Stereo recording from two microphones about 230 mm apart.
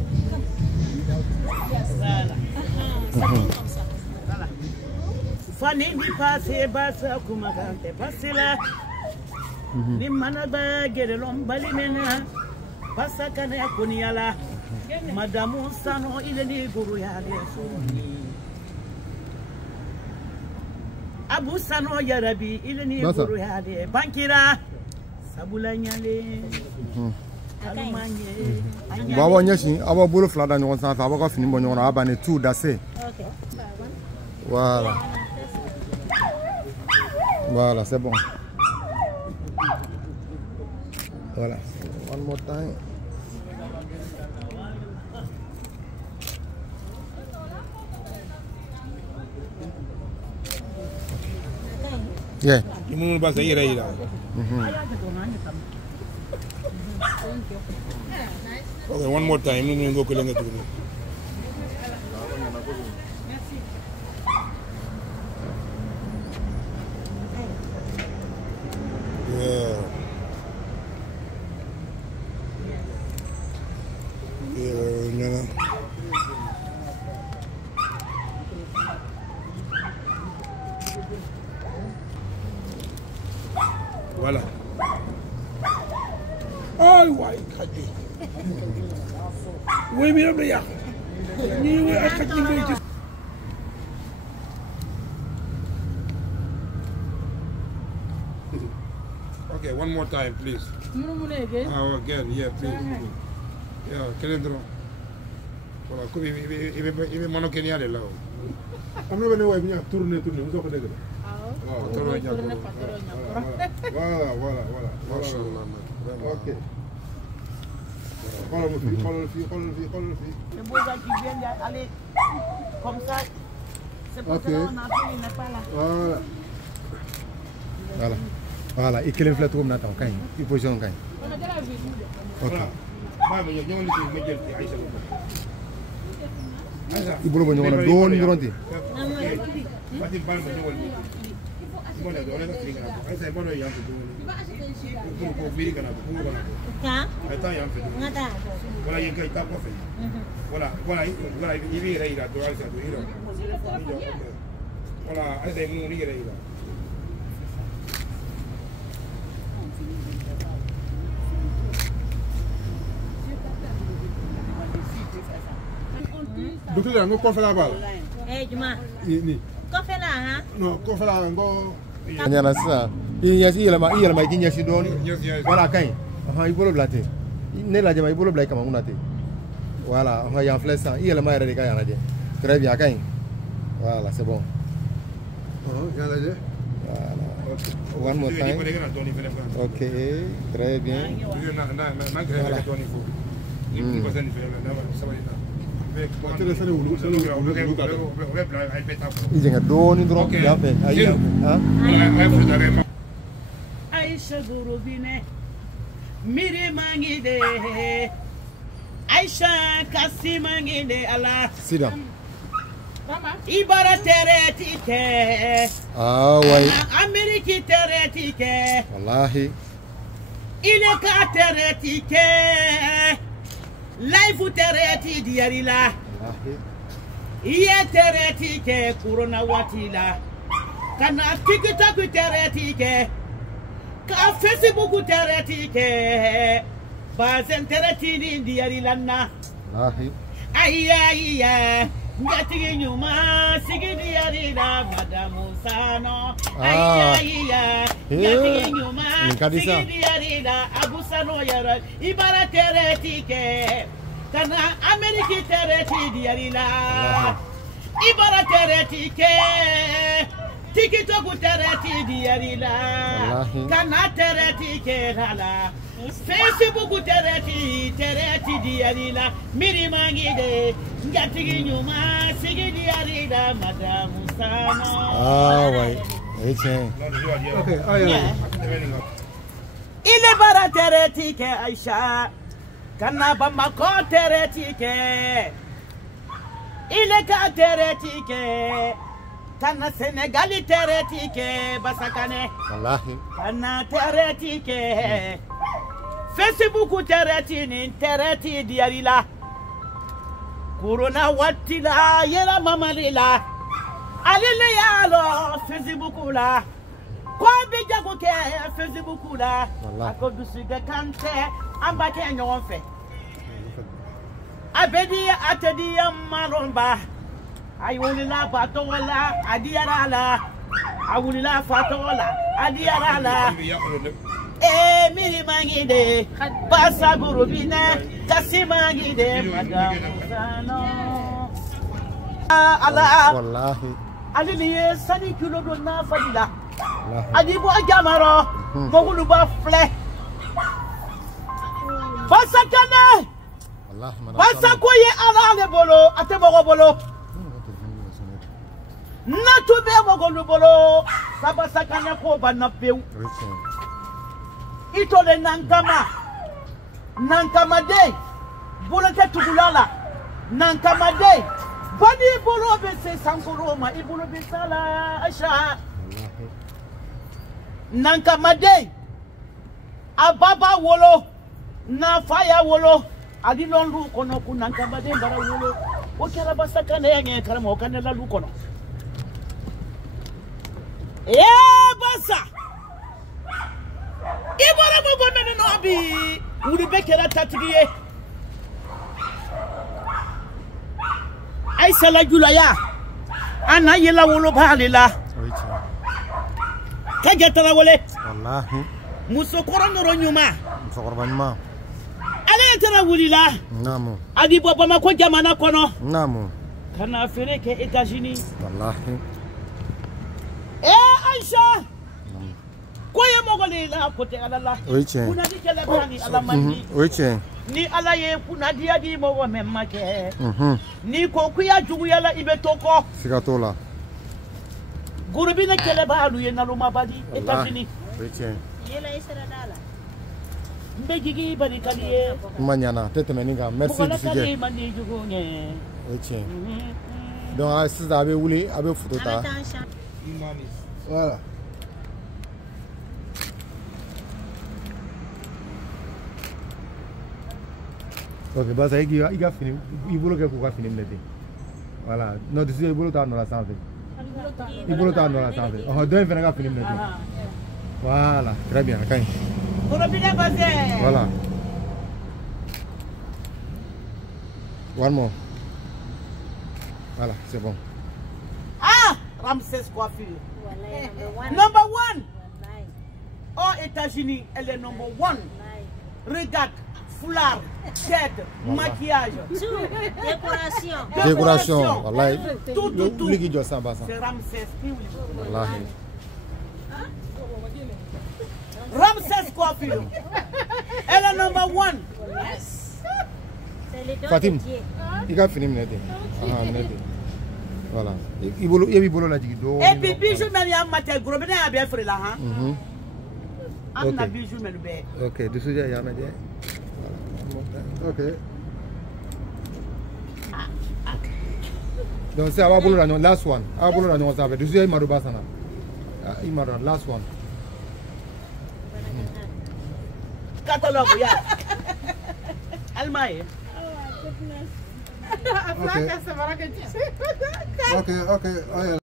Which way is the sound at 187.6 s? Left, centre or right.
Right.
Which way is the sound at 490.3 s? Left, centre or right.
Centre.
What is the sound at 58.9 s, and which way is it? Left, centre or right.
Speech, right.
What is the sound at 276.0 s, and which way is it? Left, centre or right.
Dog, left.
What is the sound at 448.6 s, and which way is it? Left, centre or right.
A man's voice, right.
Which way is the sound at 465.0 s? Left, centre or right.
Right.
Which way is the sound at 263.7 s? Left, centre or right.
Right.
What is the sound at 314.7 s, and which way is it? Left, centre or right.
Speech, centre.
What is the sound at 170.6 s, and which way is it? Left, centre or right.
Speech, right.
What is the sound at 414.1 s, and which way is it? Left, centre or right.
A man's voice, left.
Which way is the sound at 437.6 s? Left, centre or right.
Right.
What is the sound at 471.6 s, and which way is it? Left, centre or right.
A man's voice, centre.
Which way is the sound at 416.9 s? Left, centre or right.
Centre.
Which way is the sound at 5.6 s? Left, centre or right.
Centre.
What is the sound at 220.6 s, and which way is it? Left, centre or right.
Speech, right.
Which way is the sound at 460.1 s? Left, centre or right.
Centre.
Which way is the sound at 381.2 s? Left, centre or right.
Left.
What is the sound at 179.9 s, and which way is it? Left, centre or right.
Speech, right.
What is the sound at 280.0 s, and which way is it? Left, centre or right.
Speech, centre.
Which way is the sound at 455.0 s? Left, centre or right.
Right.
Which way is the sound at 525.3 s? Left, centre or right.
Centre.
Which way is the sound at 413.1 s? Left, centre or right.
Left.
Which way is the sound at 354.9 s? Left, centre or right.
Centre.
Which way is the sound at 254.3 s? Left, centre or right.
Right.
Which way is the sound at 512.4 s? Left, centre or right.
Right.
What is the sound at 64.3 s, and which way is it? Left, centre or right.
Dog, left.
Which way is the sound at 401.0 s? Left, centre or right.
Centre.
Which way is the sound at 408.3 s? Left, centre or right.
Centre.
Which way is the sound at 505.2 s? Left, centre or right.
Right.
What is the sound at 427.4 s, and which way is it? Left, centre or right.
Speech, centre.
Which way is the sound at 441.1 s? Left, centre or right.
Right.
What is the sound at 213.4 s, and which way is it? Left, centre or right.
Speech, right.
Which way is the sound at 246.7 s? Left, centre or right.
Right.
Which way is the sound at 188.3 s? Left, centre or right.
Right.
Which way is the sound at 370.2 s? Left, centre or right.
Centre.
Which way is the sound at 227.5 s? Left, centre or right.
Right.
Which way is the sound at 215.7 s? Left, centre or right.
Right.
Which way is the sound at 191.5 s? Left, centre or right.
Right.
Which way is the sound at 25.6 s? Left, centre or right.
Centre.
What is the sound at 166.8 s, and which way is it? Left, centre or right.
Speech, right.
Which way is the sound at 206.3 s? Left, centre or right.
Right.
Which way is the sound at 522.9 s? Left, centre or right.
Centre.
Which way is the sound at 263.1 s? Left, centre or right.
Right.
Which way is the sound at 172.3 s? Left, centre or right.
Right.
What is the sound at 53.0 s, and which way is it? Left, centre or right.
Speech, right.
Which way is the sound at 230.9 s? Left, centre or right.
Right.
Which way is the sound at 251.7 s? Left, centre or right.
Right.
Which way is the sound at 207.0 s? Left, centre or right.
Right.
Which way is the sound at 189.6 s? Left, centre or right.
Right.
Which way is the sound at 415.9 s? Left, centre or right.
Centre.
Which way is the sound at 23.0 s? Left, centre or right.
Right.